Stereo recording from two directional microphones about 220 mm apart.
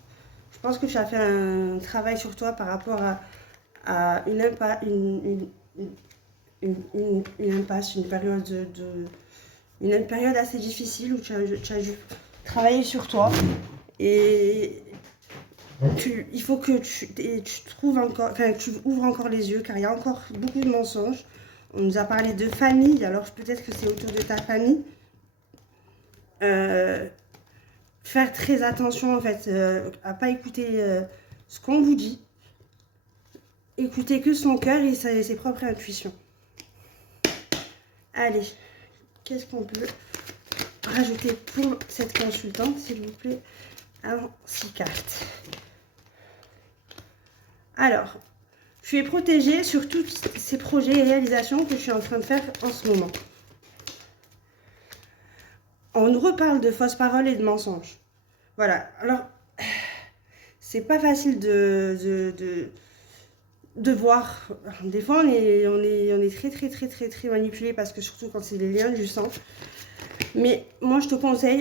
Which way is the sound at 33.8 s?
50° right (ahead or behind).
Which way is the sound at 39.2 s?
50° right (ahead or behind).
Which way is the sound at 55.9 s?
50° right (ahead or behind).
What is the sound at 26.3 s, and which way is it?
Speech, 45° right (ahead or behind).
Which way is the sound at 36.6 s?
40° right (ahead or behind).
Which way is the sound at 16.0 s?
50° right (ahead or behind).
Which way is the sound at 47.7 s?
50° right (ahead or behind).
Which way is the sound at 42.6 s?
50° right (ahead or behind).